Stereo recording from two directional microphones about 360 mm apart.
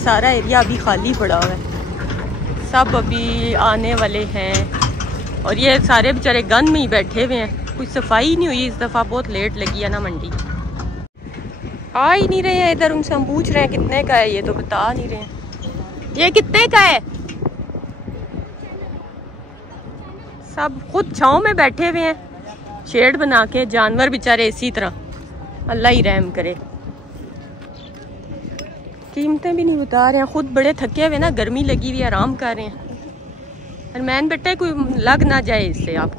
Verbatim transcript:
सारा एरिया अभी खाली पड़ा हुआ है, सब अभी आने वाले हैं और ये सारे बेचारे गन में ही बैठे हुए हैं। कुछ सफाई नहीं हुई इस दफ़ा, बहुत लेट लगी है ना मंडी। आ ही नहीं रहे हैं इधर, उनसे हम पूछ रहे हैं कितने का है, ये तो बता नहीं रहे हैं। ये कितने का है? सब खुद छाँव में बैठे हुए हैं शेड बना के, जानवर बेचारे इसी तरह, अल्लाह ही रहम करे। कीमतें भी नहीं बता रहे हैं, खुद बड़े थके हुए ना, गर्मी लगी हुई, आराम कर रहे हैं। अरमान बेटा कोई लग ना जाए इससे आपको।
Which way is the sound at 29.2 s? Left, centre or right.
Centre.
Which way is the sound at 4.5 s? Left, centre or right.
Left.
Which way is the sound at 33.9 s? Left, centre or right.
Centre.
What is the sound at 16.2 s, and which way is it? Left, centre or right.
Speech, centre.